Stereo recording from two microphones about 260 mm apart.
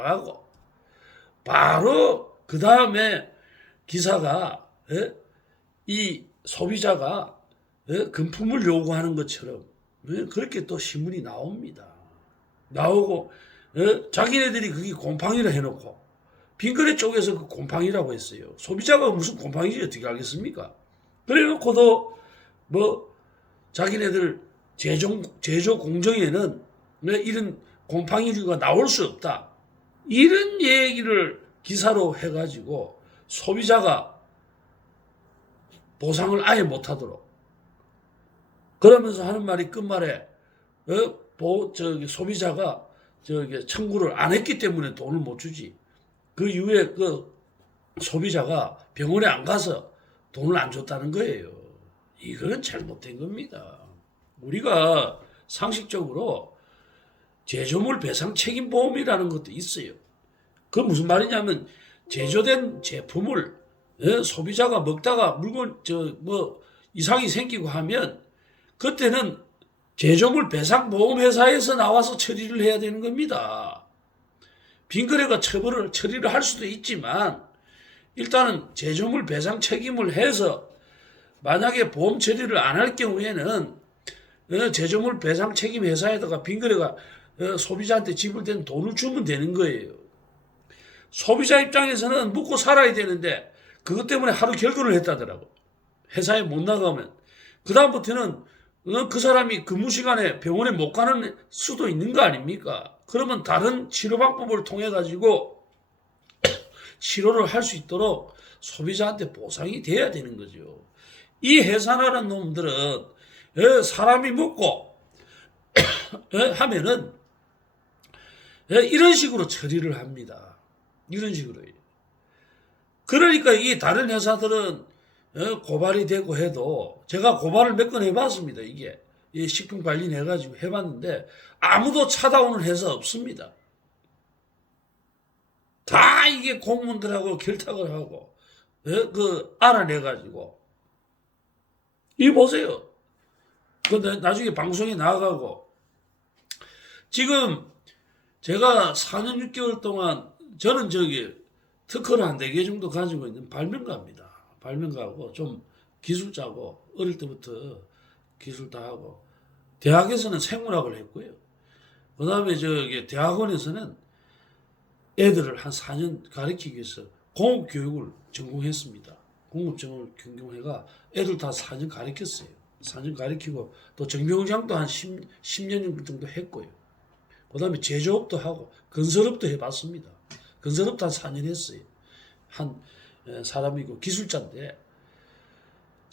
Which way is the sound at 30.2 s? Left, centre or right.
Centre.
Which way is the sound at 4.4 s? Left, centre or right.
Right.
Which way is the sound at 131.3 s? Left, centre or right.
Right.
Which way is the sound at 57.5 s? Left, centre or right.
Centre.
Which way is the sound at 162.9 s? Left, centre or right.
Centre.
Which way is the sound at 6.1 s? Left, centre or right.
Centre.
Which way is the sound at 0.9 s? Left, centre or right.
Centre.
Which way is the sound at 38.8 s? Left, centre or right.
Centre.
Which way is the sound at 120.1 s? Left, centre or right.
Right.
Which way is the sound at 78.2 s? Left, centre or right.
Centre.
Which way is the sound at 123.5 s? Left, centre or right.
Right.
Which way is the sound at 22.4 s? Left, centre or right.
Centre.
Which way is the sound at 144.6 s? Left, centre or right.
Centre.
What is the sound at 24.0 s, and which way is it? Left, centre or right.
A man's voice, centre.